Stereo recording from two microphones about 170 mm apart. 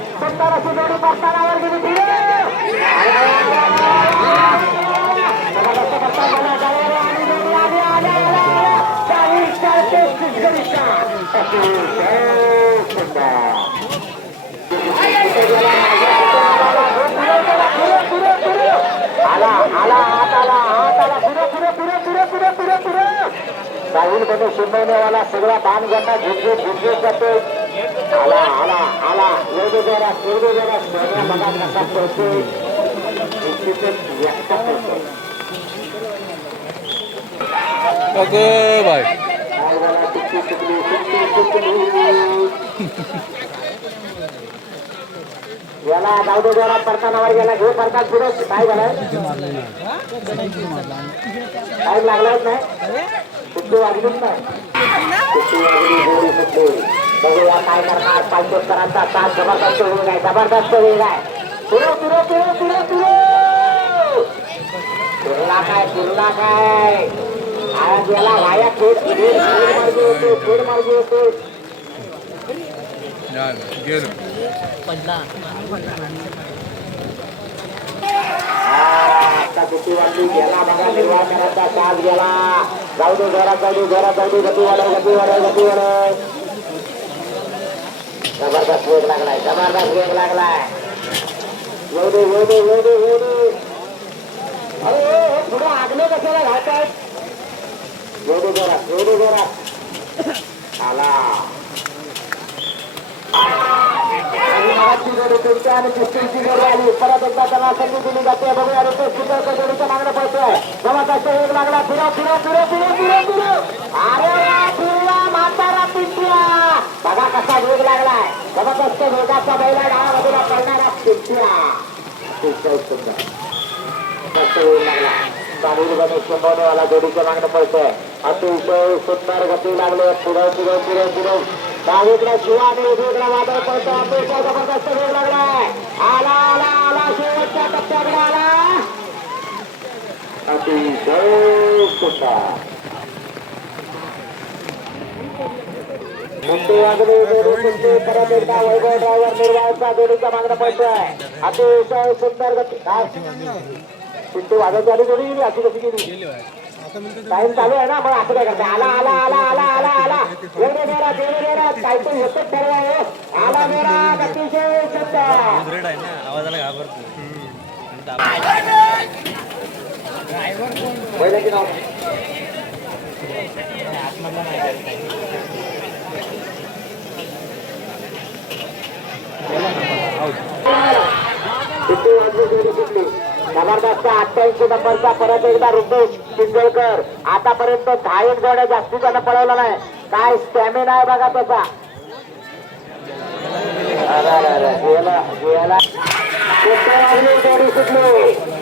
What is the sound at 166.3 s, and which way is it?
A man's voice, 25° right (ahead or behind).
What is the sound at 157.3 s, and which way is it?
A man's voice, 30° right (ahead or behind).